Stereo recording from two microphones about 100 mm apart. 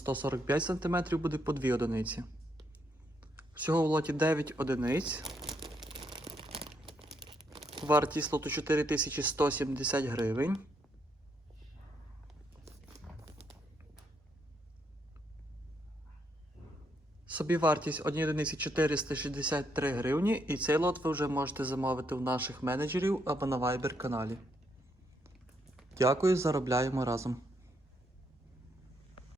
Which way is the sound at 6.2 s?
70° right (ahead or behind).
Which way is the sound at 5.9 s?
55° right (ahead or behind).